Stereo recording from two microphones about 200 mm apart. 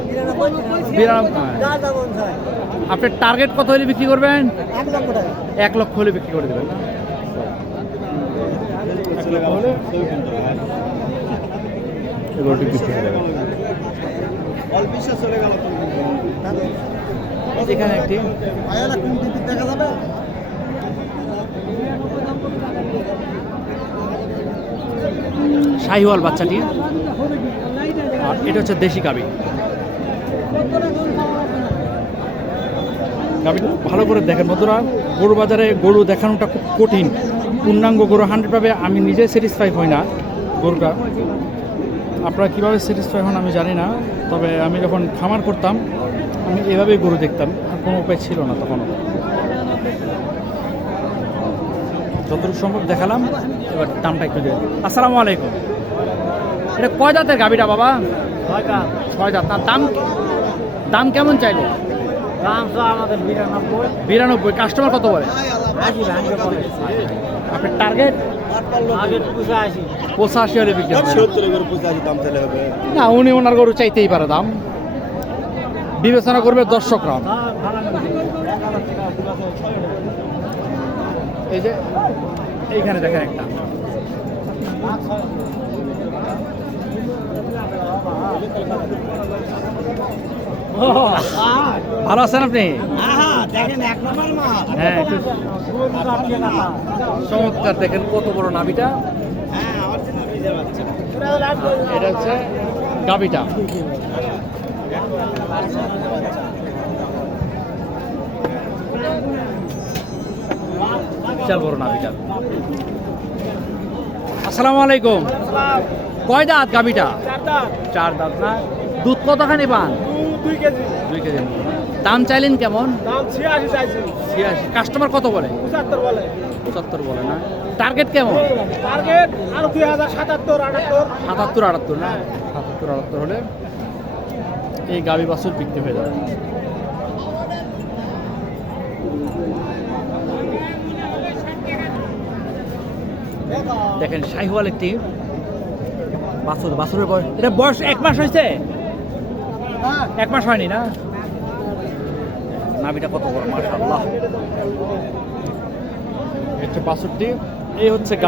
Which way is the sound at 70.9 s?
35° left (ahead or behind).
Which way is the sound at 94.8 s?
10° right (ahead or behind).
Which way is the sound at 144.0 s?
5° right (ahead or behind).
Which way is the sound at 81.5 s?
Centre (ahead or behind).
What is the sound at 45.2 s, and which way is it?
A man's voice, centre (ahead or behind).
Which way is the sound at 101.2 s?
5° right (ahead or behind).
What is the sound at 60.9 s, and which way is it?
A man's voice, 5° right (ahead or behind).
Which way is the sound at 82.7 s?
10° right (ahead or behind).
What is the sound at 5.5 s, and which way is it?
Speech, 5° right (ahead or behind).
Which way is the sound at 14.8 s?
55° left (ahead or behind).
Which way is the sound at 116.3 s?
Centre (ahead or behind).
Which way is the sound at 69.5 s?
Centre (ahead or behind).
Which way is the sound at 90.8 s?
10° left (ahead or behind).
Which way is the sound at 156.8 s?
5° right (ahead or behind).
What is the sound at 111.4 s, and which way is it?
Speech, centre (ahead or behind).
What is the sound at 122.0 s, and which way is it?
Speech, centre (ahead or behind).